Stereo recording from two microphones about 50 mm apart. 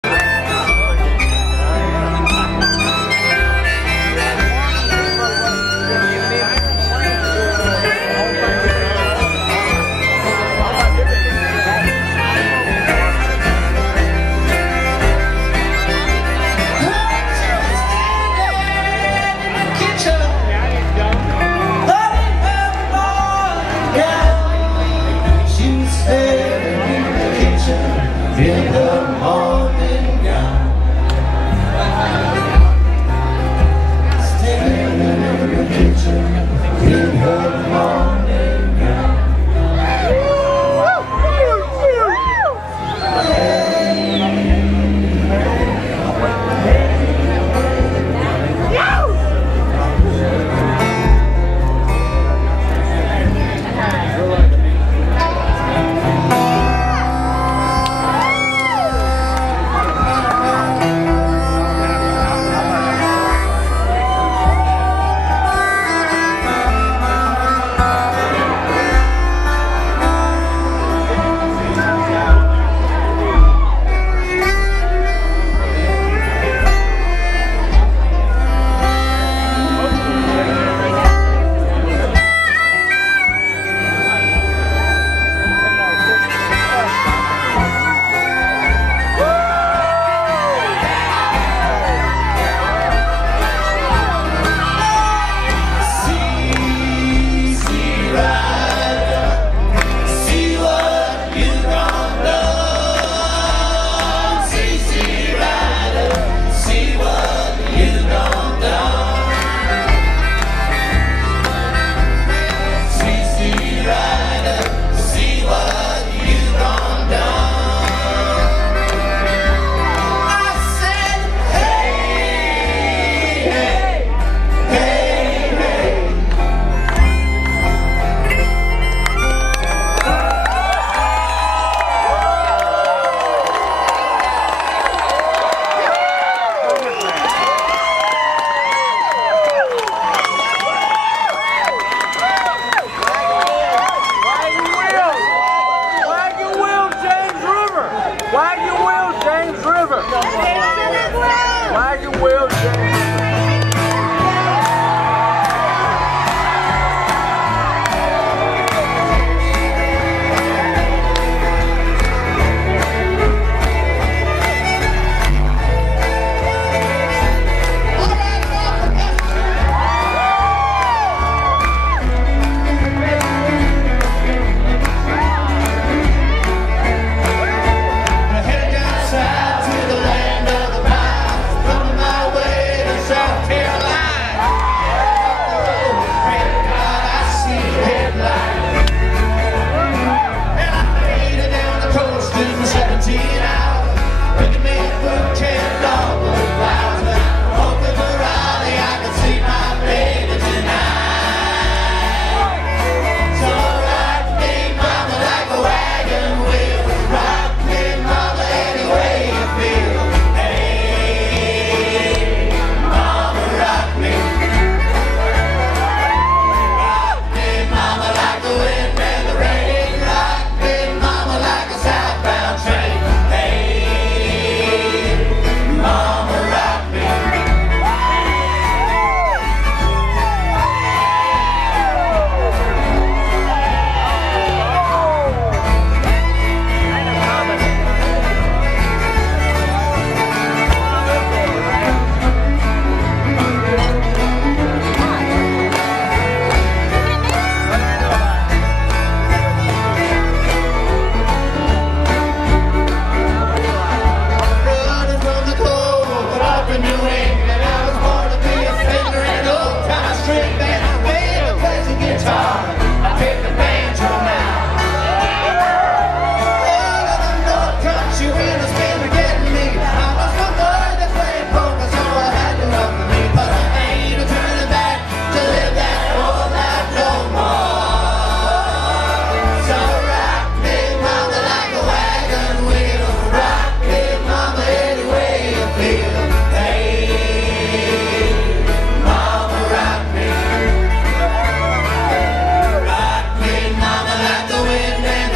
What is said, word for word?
In the morning gown, standing in the kitchen in her morning gown.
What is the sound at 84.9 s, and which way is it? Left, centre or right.
Harmonica, centre.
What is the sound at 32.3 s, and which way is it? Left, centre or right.
Music, centre.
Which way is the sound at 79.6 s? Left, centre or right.
Centre.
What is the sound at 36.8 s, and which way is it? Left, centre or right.
Music, centre.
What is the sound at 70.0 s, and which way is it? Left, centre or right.
Music, centre.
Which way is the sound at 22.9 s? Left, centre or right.
Centre.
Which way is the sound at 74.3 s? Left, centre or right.
Centre.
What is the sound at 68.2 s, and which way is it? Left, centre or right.
Music, centre.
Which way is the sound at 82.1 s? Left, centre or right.
Centre.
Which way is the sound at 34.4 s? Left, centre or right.
Centre.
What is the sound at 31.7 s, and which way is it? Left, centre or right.
Music, centre.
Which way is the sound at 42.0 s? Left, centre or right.
Centre.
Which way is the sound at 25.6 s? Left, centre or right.
Centre.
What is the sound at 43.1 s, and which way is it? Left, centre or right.
Music, centre.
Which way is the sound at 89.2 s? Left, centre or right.
Centre.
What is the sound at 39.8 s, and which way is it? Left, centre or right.
Music, right.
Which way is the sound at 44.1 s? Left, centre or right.
Centre.